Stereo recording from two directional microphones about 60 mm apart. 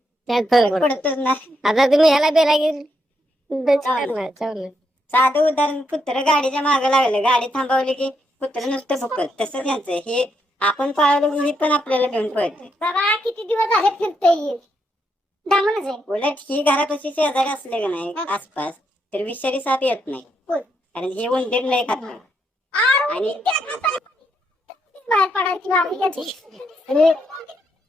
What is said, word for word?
पडतच नाही. आता तुम्ही ह्याला बेला साधं उदाहरण, कुत्र गाडीच्या मागं लागलं, गाडी थांबवली की कुत्र नुसतं भुकत, तसंच यांचं हे आपण पाळलं ही पण आपल्याला घेऊन पडते. बाबा किती दिवस झाले फिरते दामनच आहे. उलट ही घरापाशी शेजारी असले का नाही आसपास तर विषारी साप येत नाही, कारण हे उंदीर नाही खात. आणि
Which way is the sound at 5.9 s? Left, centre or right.
Centre.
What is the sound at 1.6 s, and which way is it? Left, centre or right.
A woman's voice, centre.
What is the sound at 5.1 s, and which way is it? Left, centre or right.
A woman's voice, left.